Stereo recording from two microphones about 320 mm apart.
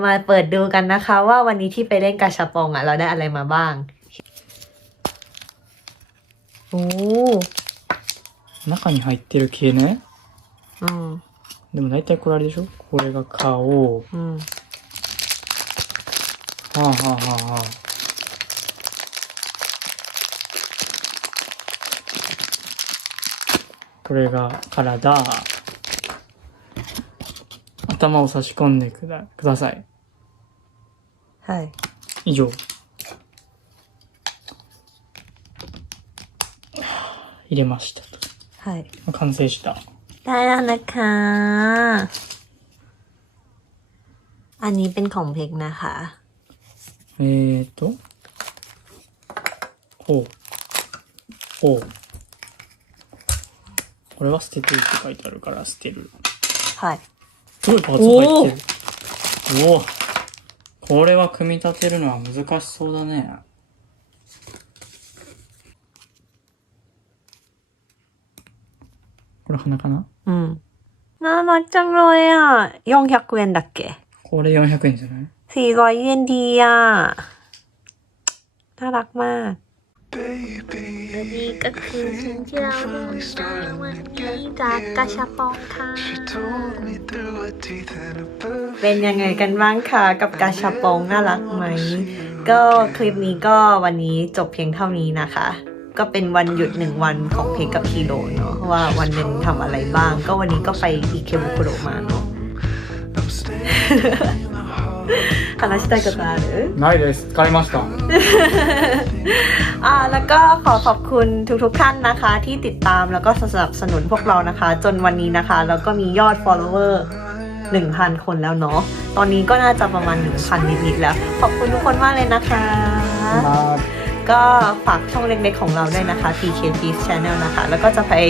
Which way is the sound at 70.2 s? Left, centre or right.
Centre.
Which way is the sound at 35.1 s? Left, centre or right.
Centre.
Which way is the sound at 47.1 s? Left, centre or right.
Right.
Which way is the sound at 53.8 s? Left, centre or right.
Right.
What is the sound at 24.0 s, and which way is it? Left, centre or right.
Speech, centre.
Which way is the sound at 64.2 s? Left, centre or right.
Right.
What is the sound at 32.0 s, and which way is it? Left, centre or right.
Typing, right.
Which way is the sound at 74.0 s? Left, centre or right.
Right.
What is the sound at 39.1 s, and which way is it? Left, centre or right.
Speech, right.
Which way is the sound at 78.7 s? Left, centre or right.
Centre.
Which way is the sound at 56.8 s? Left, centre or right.
Centre.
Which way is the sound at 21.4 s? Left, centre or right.
Right.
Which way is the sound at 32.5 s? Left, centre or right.
Right.